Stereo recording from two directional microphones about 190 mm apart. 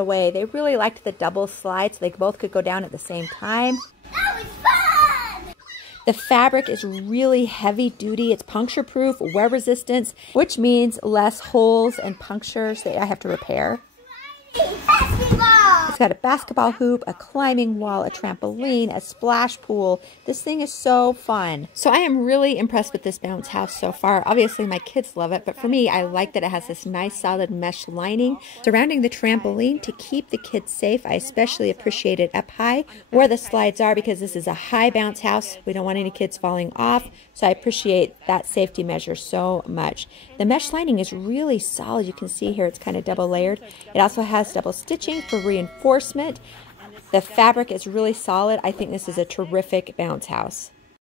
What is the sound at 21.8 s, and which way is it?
A woman's voice, 40° left (ahead or behind).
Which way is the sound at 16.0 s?
20° left (ahead or behind).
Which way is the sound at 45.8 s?
25° left (ahead or behind).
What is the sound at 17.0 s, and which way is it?
A woman's voice, 15° left (ahead or behind).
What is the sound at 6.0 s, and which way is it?
Speech, 30° left (ahead or behind).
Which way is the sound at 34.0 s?
40° left (ahead or behind).